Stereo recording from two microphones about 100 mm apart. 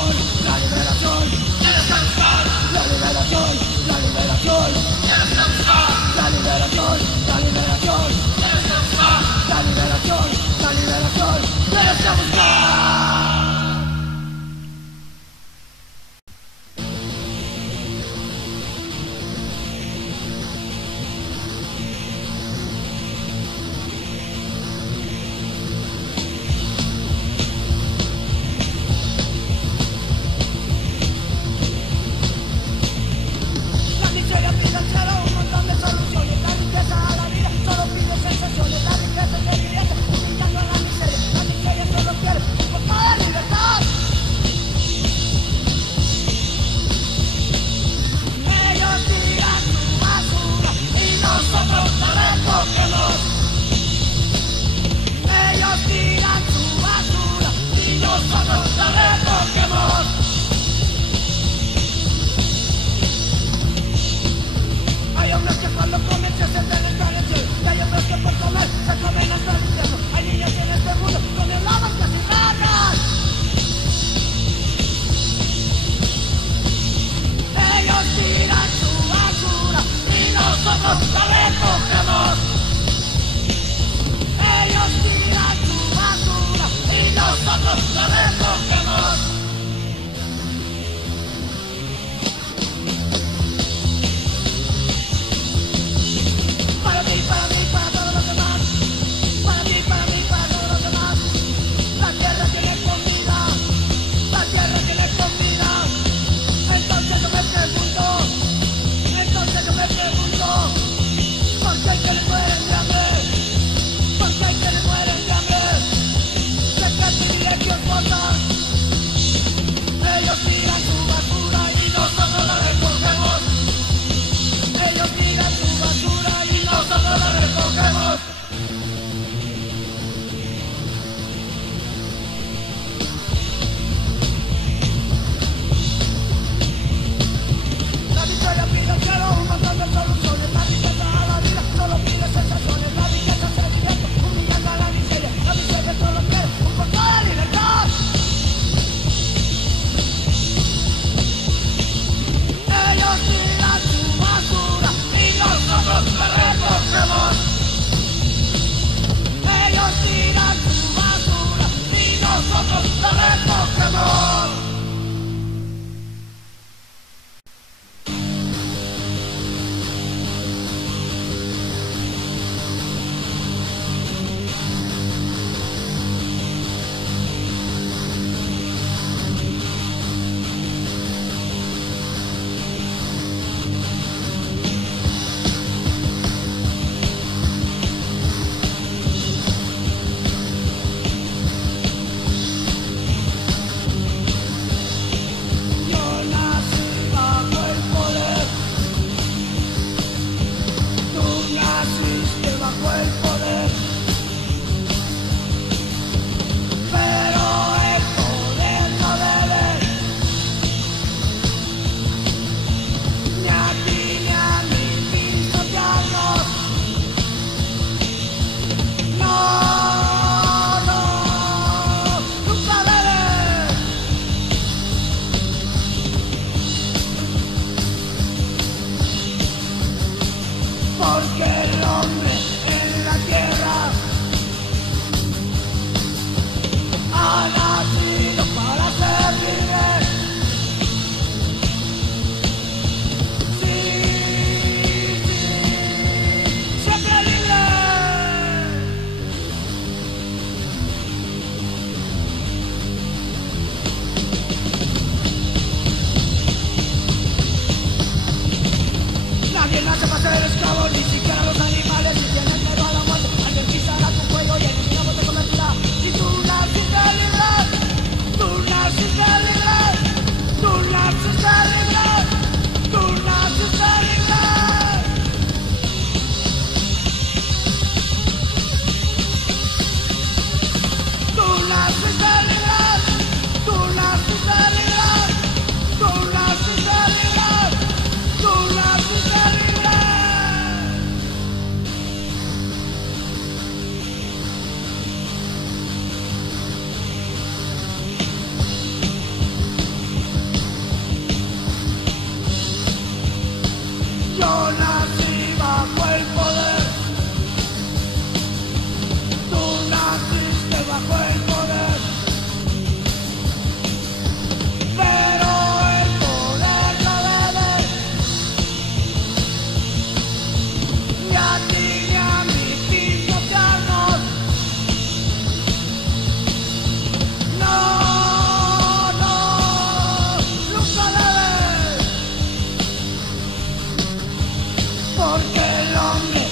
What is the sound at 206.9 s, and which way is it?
Music, 50° right (ahead or behind).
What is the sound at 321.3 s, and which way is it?
Music, 55° right (ahead or behind).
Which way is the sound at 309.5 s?
60° right (ahead or behind).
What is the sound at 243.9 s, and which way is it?
Music, 65° right (ahead or behind).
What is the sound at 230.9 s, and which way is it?
Music, 60° right (ahead or behind).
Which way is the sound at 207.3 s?
65° right (ahead or behind).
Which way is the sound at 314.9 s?
75° right (ahead or behind).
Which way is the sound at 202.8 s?
50° right (ahead or behind).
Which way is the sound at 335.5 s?
60° right (ahead or behind).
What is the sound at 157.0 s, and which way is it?
Music, 55° right (ahead or behind).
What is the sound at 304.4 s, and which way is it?
Music, 60° right (ahead or behind).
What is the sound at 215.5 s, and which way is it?
Music, 70° right (ahead or behind).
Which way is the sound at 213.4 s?
60° right (ahead or behind).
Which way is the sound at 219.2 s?
60° right (ahead or behind).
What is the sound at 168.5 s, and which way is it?
Music, 50° right (ahead or behind).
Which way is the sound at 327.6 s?
65° right (ahead or behind).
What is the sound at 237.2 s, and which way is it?
Music, 55° right (ahead or behind).